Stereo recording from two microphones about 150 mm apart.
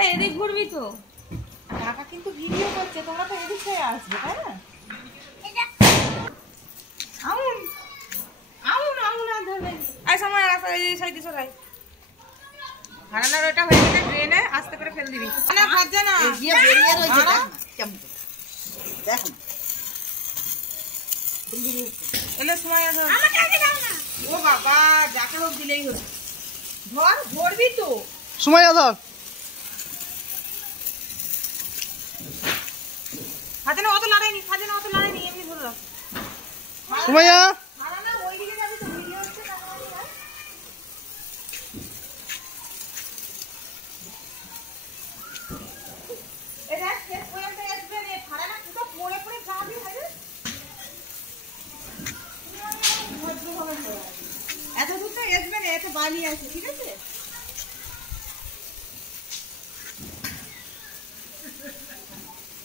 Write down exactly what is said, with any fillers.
এদিক ঘুরবি তো কাকা কিন্তু ভিডিও করছে তোমরা তো এদিক থেকে আসবে তাই না আমুন আমুন আমুন আর ধরে আই সময় রাস্তা এই সাইডে সরাই হারানোর ওটা হয়ে গেলে ড্রেনে আস্তে করে ফেল দিবি না ভাজে না এই গিয়ে বেরিয়ে রইছে কেমন দেখ এলে সময় আছে আমাকে আগে দাও না ও বাবা যাকে হোক দিলেই হবে ধর ধরবি তো সময় ধর হাতে না অত লড়াই নি হাতে না অত লড়াই নি এমনি ধরে রাখ সুমাইয়া হারানা ওই দিকে যাবি তো ভিডিও হচ্ছে তাহলে ভাই এটা শেষ পর্যন্ত আসবে রে হারানা পুরো পড়ে পড়ে যাবি ভাই এত দূর তো আসবে না এত বালি আছে ঠিক আছে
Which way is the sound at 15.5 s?
40° right (ahead or behind).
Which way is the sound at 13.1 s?
15° right (ahead or behind).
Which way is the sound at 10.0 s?
Centre (ahead or behind).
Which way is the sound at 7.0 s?
90° left.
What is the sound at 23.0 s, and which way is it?
Speech, 90° right.